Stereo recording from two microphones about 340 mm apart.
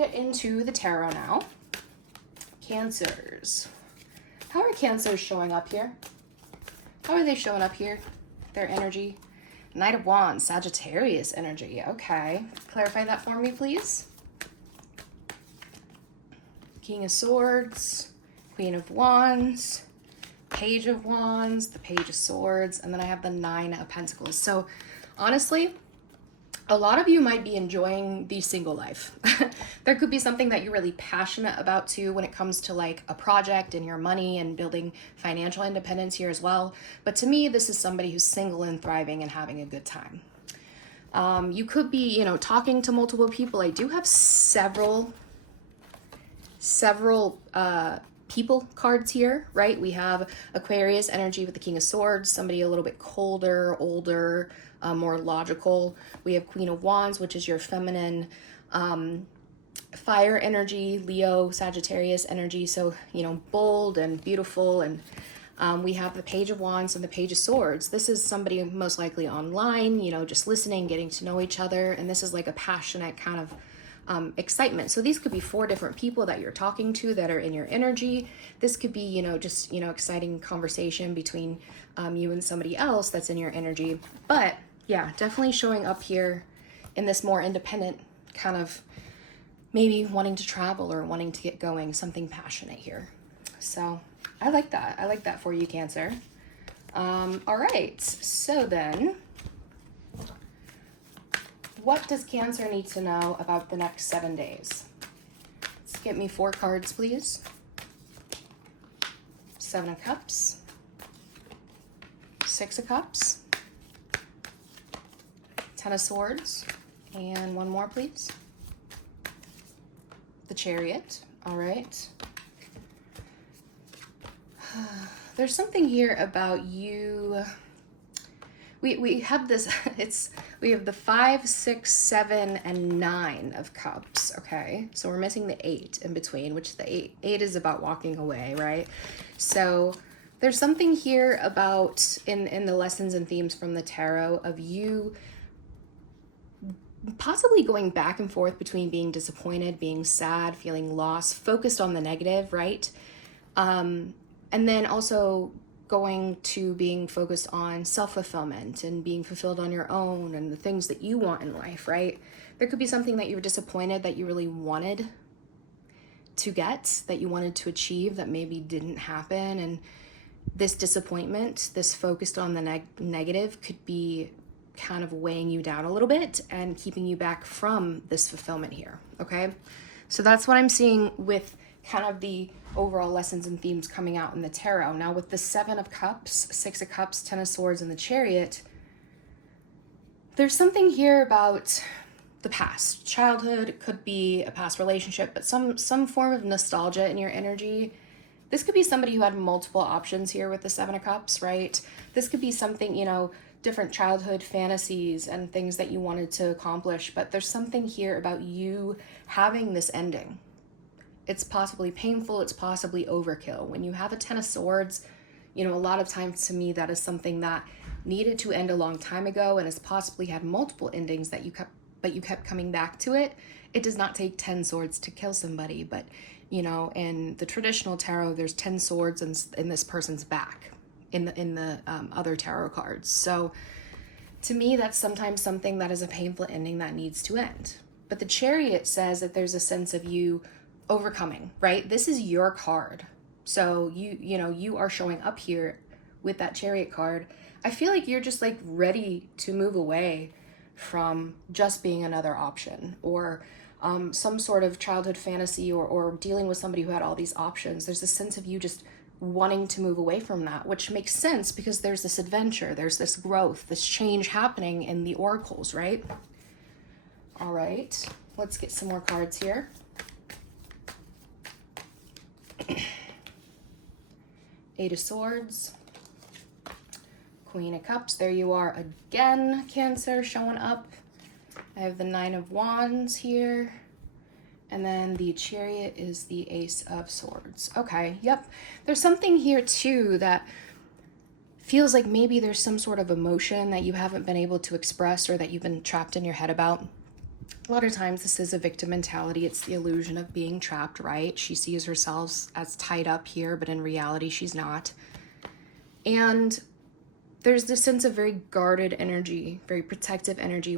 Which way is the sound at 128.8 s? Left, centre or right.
Right.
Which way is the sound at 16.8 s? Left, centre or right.
Right.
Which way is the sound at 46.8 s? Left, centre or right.
Centre.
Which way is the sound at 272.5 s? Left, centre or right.
Right.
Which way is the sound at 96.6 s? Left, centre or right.
Right.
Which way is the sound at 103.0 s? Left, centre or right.
Right.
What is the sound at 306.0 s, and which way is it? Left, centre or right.
Speech, right.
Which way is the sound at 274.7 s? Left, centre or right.
Right.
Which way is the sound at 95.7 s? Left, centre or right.
Right.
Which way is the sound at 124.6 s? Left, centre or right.
Right.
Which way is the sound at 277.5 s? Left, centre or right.
Right.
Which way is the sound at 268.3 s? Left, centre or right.
Right.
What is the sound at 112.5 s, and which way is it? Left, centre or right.
Speech, right.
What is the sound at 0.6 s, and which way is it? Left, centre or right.
Speech, right.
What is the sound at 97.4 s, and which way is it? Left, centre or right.
Speech, right.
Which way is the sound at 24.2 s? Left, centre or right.
Right.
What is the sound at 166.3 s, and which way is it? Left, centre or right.
Speech, centre.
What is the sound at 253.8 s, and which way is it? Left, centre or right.
A woman's voice, right.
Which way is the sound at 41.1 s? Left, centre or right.
Right.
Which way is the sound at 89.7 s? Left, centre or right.
Centre.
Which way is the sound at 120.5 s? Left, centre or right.
Right.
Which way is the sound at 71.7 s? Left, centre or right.
Centre.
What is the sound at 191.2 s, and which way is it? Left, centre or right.
A woman's voice, right.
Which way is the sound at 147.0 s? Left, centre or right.
Right.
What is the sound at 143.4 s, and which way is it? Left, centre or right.
Speech, right.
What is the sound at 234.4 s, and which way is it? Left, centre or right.
Speech, right.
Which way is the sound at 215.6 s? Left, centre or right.
Right.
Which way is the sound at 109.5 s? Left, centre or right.
Right.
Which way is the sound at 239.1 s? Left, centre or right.
Right.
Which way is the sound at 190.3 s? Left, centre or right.
Right.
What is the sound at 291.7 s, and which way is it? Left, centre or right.
Speech, right.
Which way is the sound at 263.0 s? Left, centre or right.
Right.